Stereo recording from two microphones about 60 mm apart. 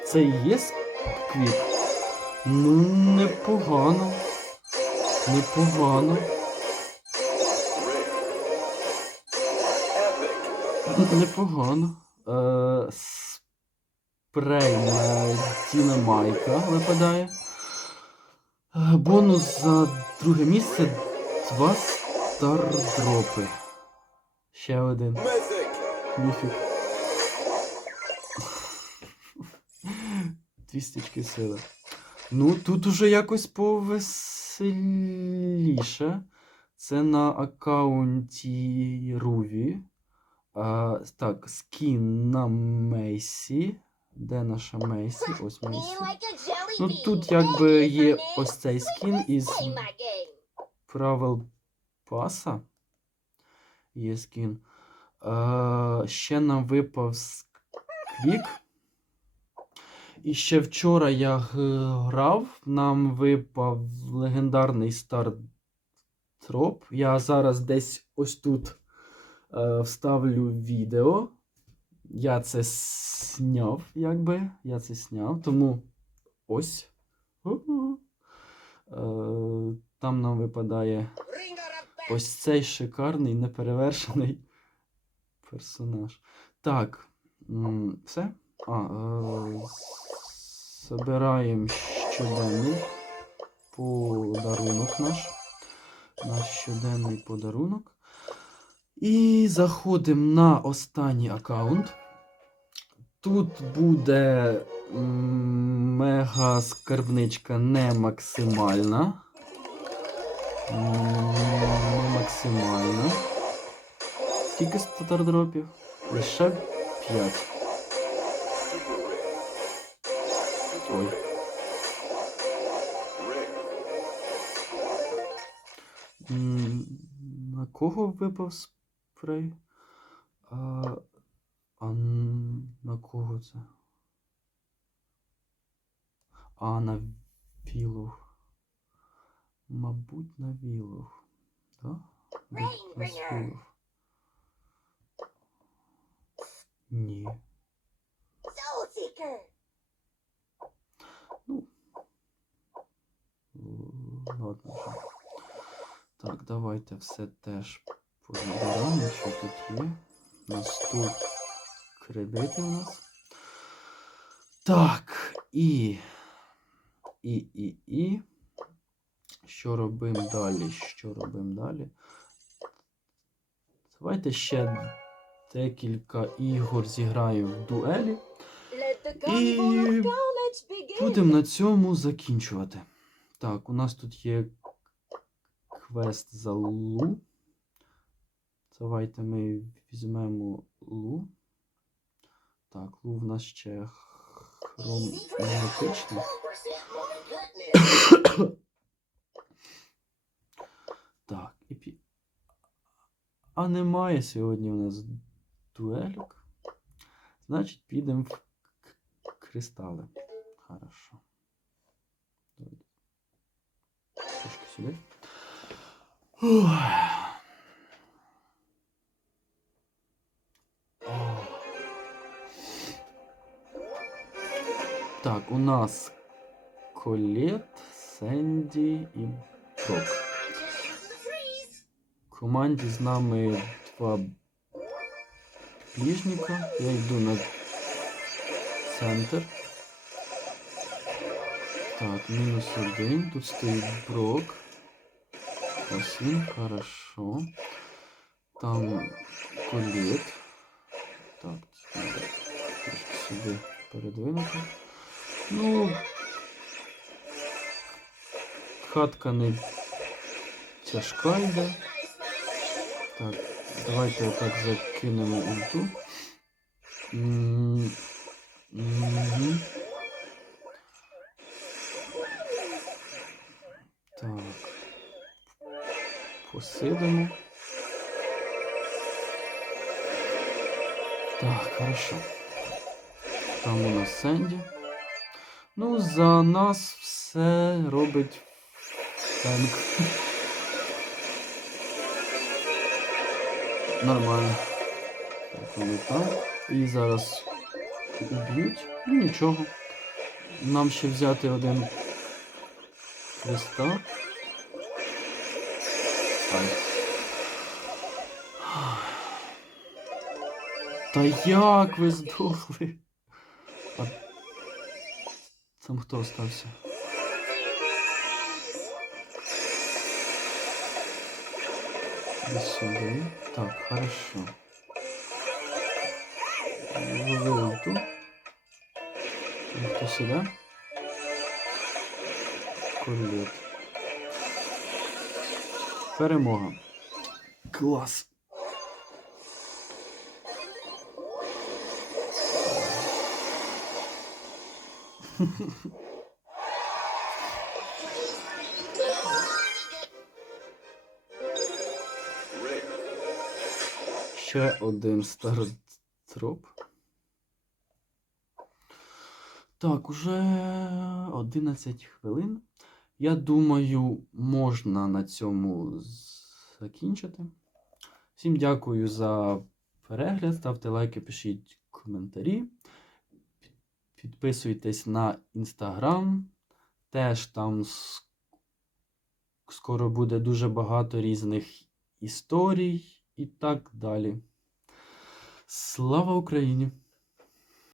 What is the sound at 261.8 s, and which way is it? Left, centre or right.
Music, right.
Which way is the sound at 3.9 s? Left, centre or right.
Left.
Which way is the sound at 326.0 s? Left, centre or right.
Left.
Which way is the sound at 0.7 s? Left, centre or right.
Left.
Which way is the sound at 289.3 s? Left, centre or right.
Right.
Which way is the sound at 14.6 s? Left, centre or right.
Left.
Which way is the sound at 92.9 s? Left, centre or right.
Left.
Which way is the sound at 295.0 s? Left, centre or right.
Right.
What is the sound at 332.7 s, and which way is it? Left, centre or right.
Music, right.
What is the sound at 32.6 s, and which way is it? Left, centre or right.
Speech, centre.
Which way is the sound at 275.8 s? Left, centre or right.
Right.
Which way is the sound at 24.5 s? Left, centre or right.
Centre.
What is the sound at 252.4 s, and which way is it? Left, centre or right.
Music, right.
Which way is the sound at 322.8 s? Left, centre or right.
Right.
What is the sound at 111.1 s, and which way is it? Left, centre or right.
Music, left.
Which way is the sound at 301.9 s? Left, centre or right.
Right.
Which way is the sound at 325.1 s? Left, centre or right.
Right.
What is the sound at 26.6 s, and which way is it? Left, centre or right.
Music, left.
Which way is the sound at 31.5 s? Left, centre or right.
Left.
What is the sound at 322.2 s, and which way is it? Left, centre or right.
Music, right.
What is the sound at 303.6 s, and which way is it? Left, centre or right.
Speech, left.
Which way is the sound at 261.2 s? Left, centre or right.
Right.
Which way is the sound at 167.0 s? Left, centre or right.
Centre.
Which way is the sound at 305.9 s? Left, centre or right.
Right.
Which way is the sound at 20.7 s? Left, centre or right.
Left.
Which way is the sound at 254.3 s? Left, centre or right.
Right.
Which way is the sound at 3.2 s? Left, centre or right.
Left.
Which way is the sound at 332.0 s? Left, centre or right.
Left.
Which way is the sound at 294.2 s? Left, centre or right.
Right.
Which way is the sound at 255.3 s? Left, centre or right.
Right.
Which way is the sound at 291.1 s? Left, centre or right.
Right.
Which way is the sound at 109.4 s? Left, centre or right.
Right.